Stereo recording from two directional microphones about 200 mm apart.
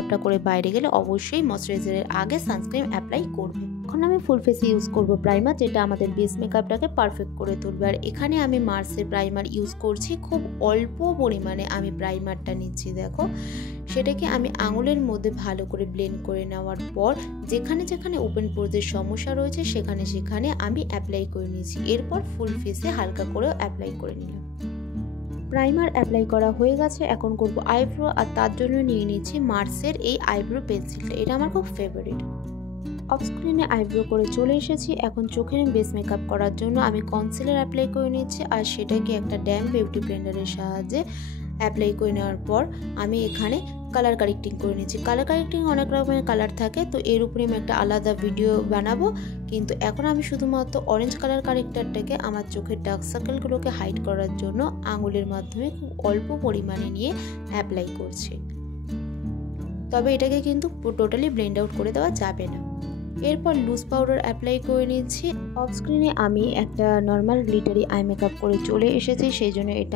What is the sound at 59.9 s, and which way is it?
Speech, 50° left (ahead or behind).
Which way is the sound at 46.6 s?
50° left (ahead or behind).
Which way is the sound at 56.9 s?
50° left (ahead or behind).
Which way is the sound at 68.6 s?
45° left (ahead or behind).